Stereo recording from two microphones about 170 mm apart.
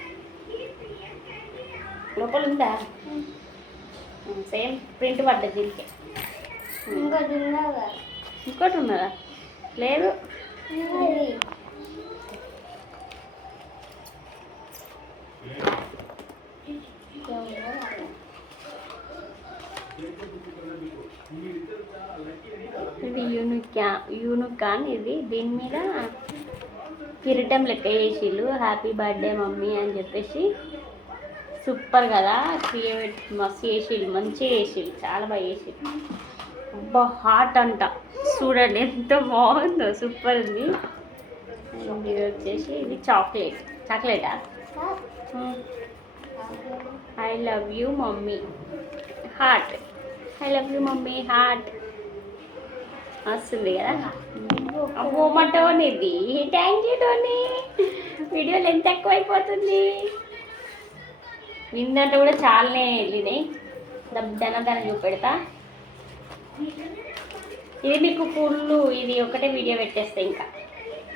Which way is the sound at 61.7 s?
15° right (ahead or behind).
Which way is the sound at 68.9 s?
15° right (ahead or behind).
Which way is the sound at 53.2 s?
15° right (ahead or behind).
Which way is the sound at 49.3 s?
10° right (ahead or behind).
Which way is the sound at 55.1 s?
15° right (ahead or behind).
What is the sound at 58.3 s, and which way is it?
A woman's voice, 20° right (ahead or behind).